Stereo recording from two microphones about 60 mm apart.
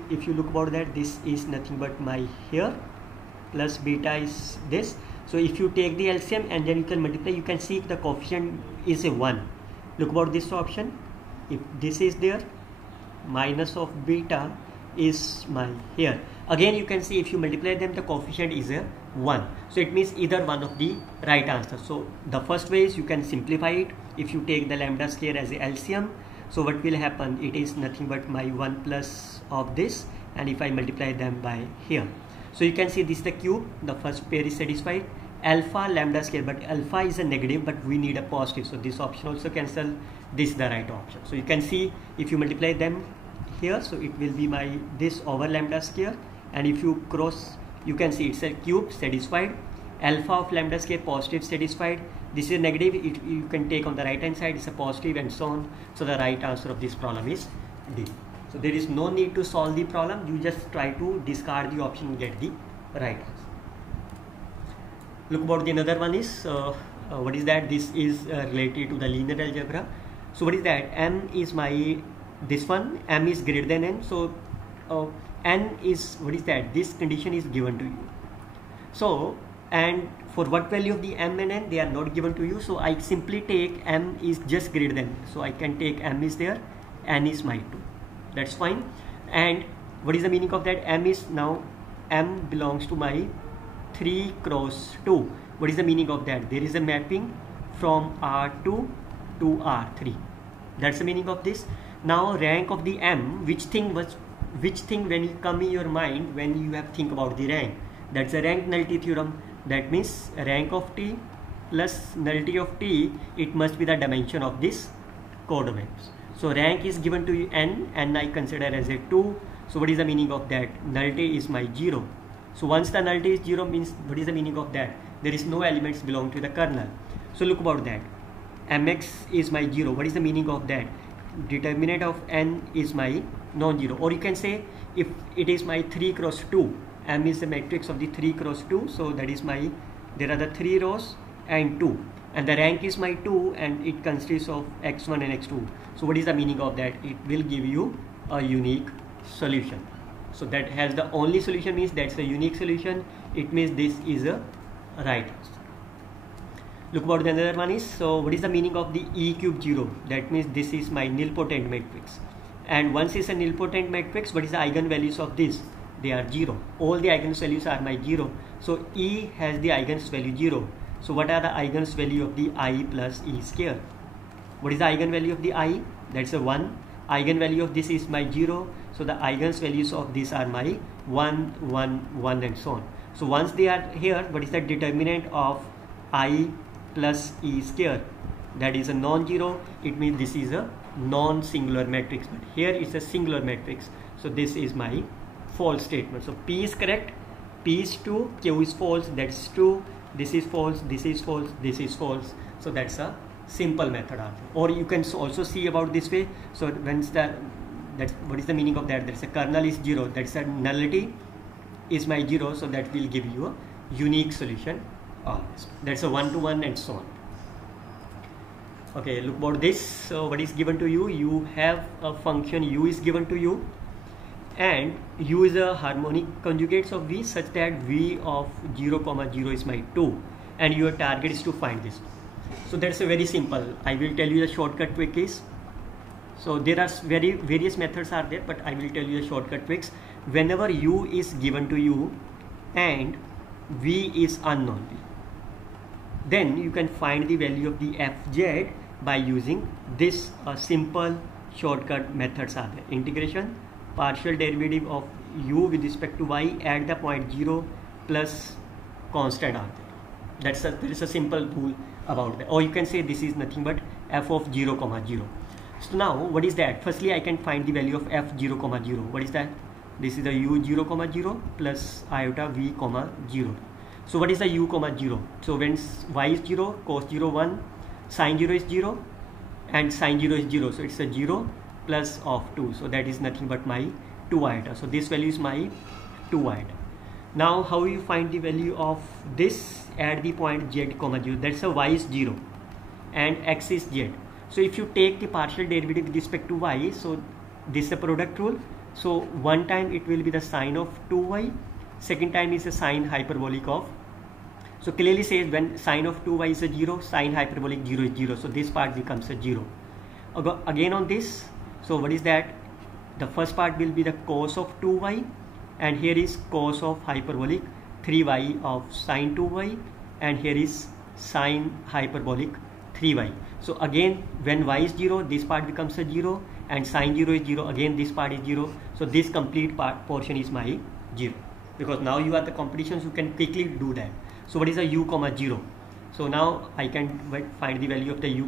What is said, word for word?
if you look about that, this is nothing but my hair plus beta is this. So if you take the L C M and then you can multiply, you can see the coefficient is a one. Look about this option. If this is there, minus of beta is my hair. Again you can see if you multiply them, the coefficient is a one. So it means either one of the right answer. So the first way is you can simplify it. If you take the lambda square as a L C M, so what will happen? It is nothing but my one plus of this, and if I multiply them by here. So you can see this is the cube, the first pair is satisfied. Alpha lambda square, but alpha is a negative, but we need a positive, so this option also cancel. This is the right option. So you can see if you multiply them here, so it will be my this over lambda square, and if you cross, you can see it's a cube satisfied. Alpha of lambda square positive satisfied. This is a negative, it, you can take on the right hand side, it's a positive, and so on. So the right answer of this problem is D. So there is no need to solve the problem, you just try to discard the option and get the right answer. Look about the another one is, uh, uh, what is that? This is uh, related to the linear algebra. So what is that? M is my, this one, M is greater than N. So uh, N is, what is that? This condition is given to you. So, and for what value of the M and N, they are not given to you. So I simply take M is just greater than. So I can take M is there, N is my two. That's fine. And what is the meaning of that? M is now, M belongs to my three cross two. What is the meaning of that? There is a mapping from R two to R three. That's the meaning of this. Now rank of the M, which thing was, which thing when you come in your mind when you have think about the rank? That's a rank nullity theorem. That means rank of T plus nullity of T, it must be the dimension of this codomains. So rank is given to N, and I consider as a two. So what is the meaning of that? Nullity is my zero. So once the nullity is zero means, what is the meaning of that? There is no elements belong to the kernel. So look about that. Mx is my zero. What is the meaning of that? Determinant of N is my non-zero. Or you can say if it is my three cross two, M is the matrix of the three cross two. So that is my, there are the three rows and two. And the rank is my two, and it consists of x one and x two. So what is the meaning of that? It will give you a unique solution. So that has the only solution means that's a unique solution. It means this is a right answer. Look about the another one is, so what is the meaning of the E cube zero? That means this is my nilpotent matrix. And once it's a nilpotent matrix, what is the eigenvalues of this? They are zero. All the eigenvalues are my zero. So E has the eigenvalue zero. So what are the eigenvalue of the I plus E square? What is the eigenvalue of the I? That's a one. Eigenvalue of this is my zero. So the eigenvalues of these are my one, one, one and so on. So once they are here, what is the determinant of I plus E square? That is a non-zero. It means this is a non-singular matrix, but here is a singular matrix. So this is my false statement. So P is correct, P is true, Q is false, that's true, this is false, this is false, this is false. So that's a simple method. Or you can also see about this way. So when the that's what is the meaning of that? That's a kernel is zero, that's a nullity is my zero, so that will give you a unique solution always. That's a one to one and so on. Okay, look about this. So what is given to you? You have a function u is given to you, and u is a harmonic conjugate of v such that v of zero comma zero is my two, and your target is to find this. So that's a very simple. I will tell you the shortcut trick is. So there are very various methods are there, but I will tell you the shortcut tricks. Whenever u is given to you and v is unknown, then you can find the value of the fz by using this uh, simple shortcut methods are there. Integration, partial derivative of u with respect to y at the point zero plus constant are there. That's a, there is a simple rule about that. Or you can say this is nothing but f of zero comma zero. So now what is that? Firstly, I can find the value of f zero comma zero. What is that? This is the u zero comma zero plus iota v comma zero. So what is the u comma zero? So when y is zero, cos zero one, sin zero is zero, and sin zero is zero. So it's a zero plus of two. So that is nothing but my two iota. So this value is my two iota. Now how you find the value of this at the point z comma zero? That's a y is zero and x is z. So if you take the partial derivative with respect to y, so this is a product rule. So one time it will be the sine of two y, second time is a sine hyperbolic of. So clearly says when sine of two y is a zero, sine hyperbolic zero is zero. So this part becomes a zero. Again on this, so what is that? The first part will be the cos of two y, and here is cos of hyperbolic three y of sine two y, and here is sine hyperbolic three y. So again when y is zero, this part becomes a zero, and sine zero is zero, again this part is zero. So this complete part portion is my zero, because now you are the competitions, you can quickly do that. So what is a u comma zero? So now I can find the value of the u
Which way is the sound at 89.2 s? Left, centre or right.
Centre.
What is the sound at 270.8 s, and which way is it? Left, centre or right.
Speech, centre.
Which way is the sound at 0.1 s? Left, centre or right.
Centre.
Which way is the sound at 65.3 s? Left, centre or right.
Centre.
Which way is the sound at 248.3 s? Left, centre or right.
Centre.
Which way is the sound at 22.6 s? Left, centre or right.
Centre.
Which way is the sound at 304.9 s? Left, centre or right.
Centre.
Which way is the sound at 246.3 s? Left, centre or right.
Centre.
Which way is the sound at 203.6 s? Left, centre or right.
Centre.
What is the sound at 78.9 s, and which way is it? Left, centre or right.
Speech, centre.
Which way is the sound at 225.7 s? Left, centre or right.
Centre.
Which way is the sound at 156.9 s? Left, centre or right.
Centre.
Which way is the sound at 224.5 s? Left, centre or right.
Centre.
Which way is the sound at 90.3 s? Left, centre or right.
Centre.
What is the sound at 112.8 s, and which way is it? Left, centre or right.
Speech, centre.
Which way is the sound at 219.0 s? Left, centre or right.
Centre.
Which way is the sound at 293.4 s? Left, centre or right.
Centre.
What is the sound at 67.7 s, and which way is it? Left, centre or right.
Speech, centre.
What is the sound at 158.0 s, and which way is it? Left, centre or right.
Speech, centre.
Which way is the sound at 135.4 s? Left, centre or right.
Centre.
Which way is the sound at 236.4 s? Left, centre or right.
Centre.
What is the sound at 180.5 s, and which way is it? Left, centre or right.
Speech, centre.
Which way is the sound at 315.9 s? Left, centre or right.
Centre.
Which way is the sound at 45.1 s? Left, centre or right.
Centre.